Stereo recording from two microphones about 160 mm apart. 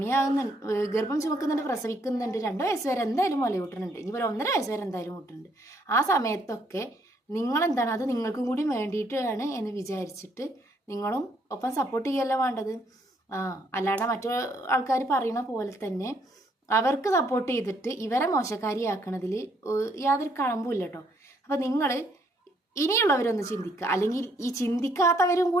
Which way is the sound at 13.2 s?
20° left (ahead or behind).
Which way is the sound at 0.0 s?
15° left (ahead or behind).